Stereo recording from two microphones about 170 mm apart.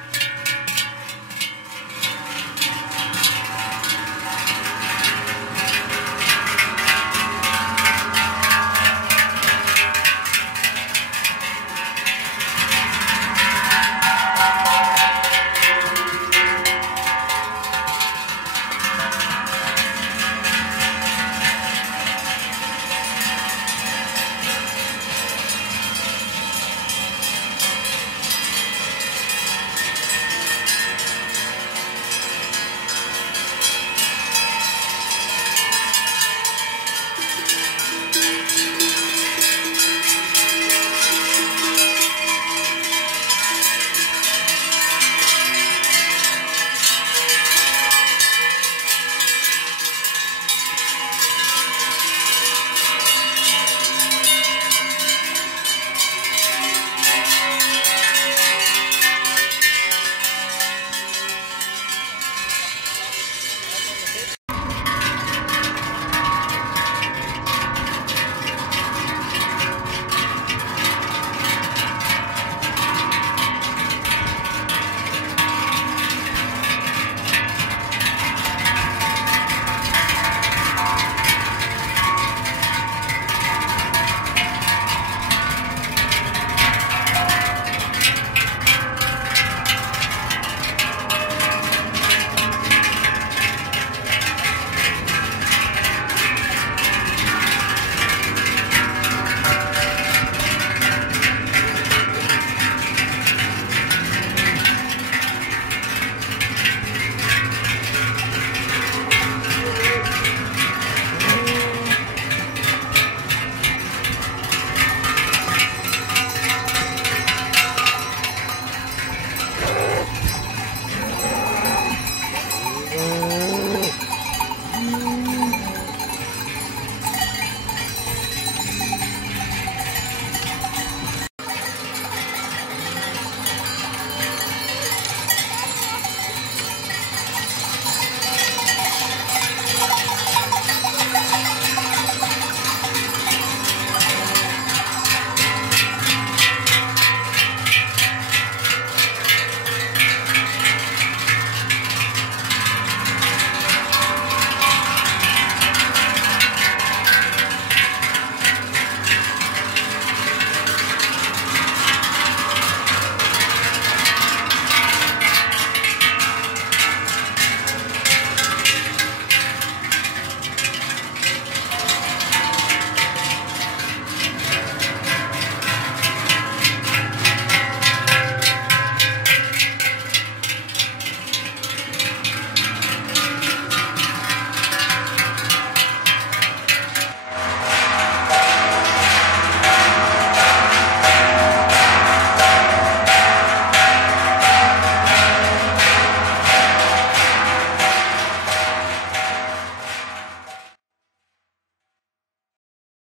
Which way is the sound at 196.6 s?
Centre (ahead or behind).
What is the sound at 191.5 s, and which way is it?
Music, centre (ahead or behind).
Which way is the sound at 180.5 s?
45° right (ahead or behind).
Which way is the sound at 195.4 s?
Centre (ahead or behind).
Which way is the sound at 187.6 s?
Centre (ahead or behind).